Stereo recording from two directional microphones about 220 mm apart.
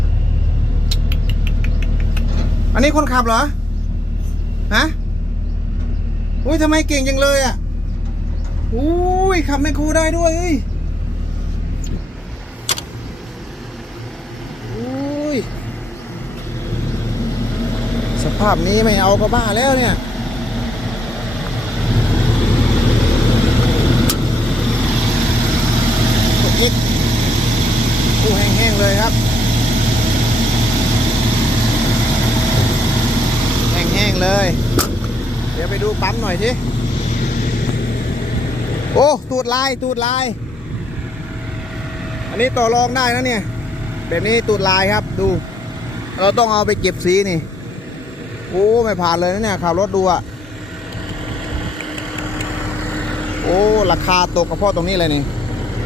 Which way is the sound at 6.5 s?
Centre (ahead or behind).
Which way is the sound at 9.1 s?
5° left (ahead or behind).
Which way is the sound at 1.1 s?
5° right (ahead or behind).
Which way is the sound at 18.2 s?
15° left (ahead or behind).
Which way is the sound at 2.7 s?
Centre (ahead or behind).